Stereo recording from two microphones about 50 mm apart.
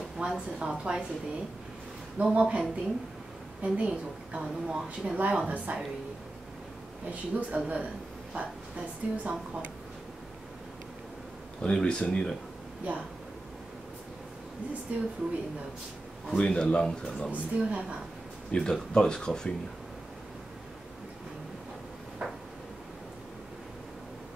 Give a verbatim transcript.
once or twice a day. No more panting. Panting is uh, no more. She can lie on her side already. And she looks alert, but there's still some cough. Only recently, right? Yeah. This is still fluid in the... Fluid in the lungs, uh, normally. Still have, ah. If the dog is coughing.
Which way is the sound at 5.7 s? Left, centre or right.
Right.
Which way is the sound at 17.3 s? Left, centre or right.
Right.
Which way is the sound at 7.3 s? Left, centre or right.
Right.